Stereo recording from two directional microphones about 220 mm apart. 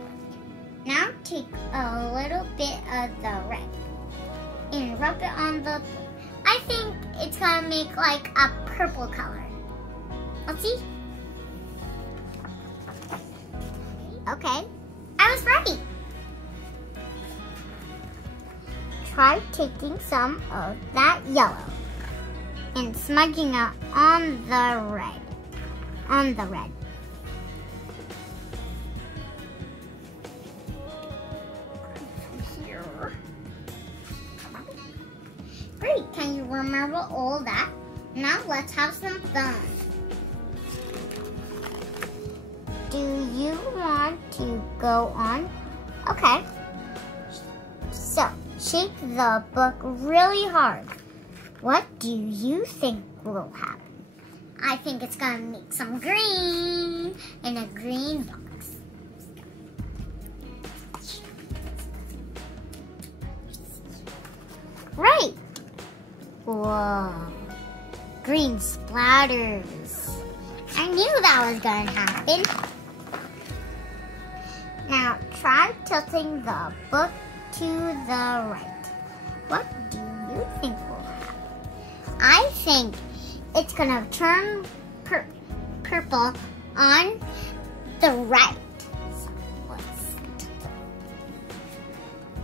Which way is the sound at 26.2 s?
Centre (ahead or behind).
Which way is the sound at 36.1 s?
5° left (ahead or behind).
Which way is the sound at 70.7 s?
20° left (ahead or behind).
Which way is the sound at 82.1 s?
15° left (ahead or behind).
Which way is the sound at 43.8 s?
15° left (ahead or behind).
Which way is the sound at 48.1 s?
15° left (ahead or behind).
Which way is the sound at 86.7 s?
15° left (ahead or behind).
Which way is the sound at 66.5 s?
Centre (ahead or behind).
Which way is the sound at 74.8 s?
15° left (ahead or behind).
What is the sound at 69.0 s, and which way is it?
A child's voice, 15° left (ahead or behind).